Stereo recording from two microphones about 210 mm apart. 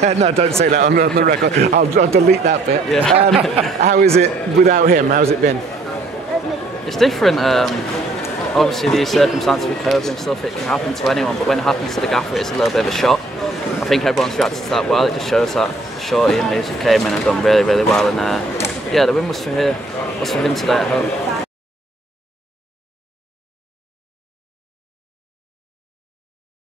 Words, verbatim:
Uh, no, don't say that on, on the record. I'll, I'll delete that bit. Yeah. Um, how is it without him? How's it been? It's different. Um, obviously, these circumstances with COVID and stuff, it can happen to anyone, but when it happens to the gaffer, it's a little bit of a shock. I think everyone's reacted to that well. It just shows that Shorty and Moose came in and done really, really well. And uh, yeah, the win was for her, was for him today at home.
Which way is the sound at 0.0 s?
30° right (ahead or behind).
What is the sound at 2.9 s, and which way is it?
Speech, centre (ahead or behind).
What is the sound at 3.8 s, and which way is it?
A man's voice, 45° right (ahead or behind).